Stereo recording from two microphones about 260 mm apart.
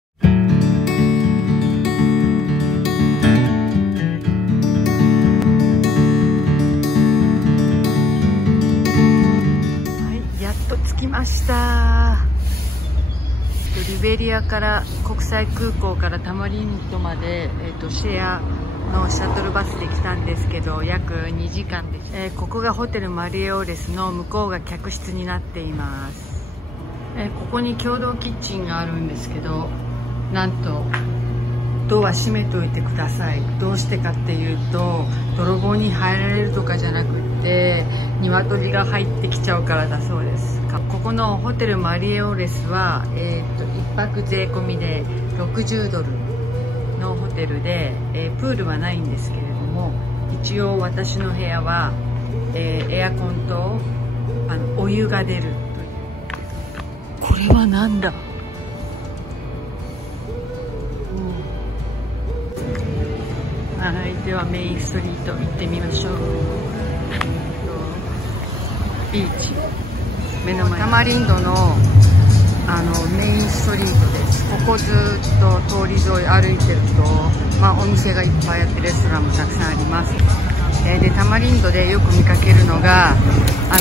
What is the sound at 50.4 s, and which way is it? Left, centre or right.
Speech, centre.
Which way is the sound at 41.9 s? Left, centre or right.
Centre.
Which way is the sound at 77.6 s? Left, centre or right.
Centre.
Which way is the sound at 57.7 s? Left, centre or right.
Centre.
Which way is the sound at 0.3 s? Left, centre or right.
Centre.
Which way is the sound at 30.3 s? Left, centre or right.
Centre.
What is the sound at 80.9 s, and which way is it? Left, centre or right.
Speech, centre.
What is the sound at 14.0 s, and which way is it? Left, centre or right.
Speech, centre.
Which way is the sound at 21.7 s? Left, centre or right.
Centre.